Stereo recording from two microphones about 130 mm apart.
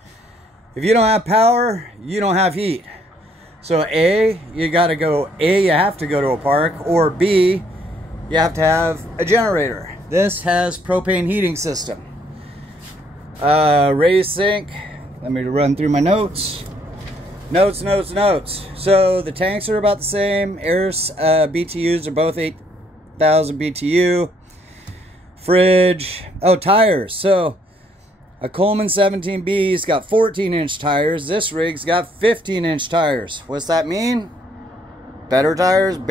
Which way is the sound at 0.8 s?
55° right (ahead or behind).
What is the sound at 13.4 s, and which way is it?
Speech, 50° right (ahead or behind).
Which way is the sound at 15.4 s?
50° right (ahead or behind).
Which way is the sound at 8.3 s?
30° right (ahead or behind).